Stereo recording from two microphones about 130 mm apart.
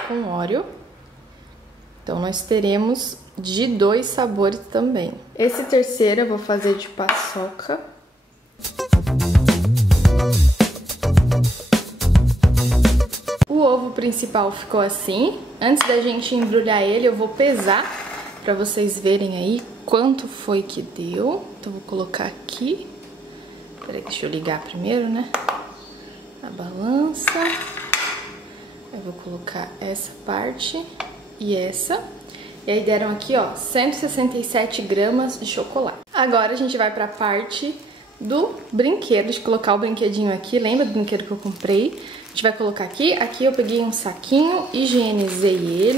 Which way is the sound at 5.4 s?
30° left (ahead or behind).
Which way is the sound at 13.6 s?
40° right (ahead or behind).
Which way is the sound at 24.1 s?
40° right (ahead or behind).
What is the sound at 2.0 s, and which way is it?
Speech, 35° right (ahead or behind).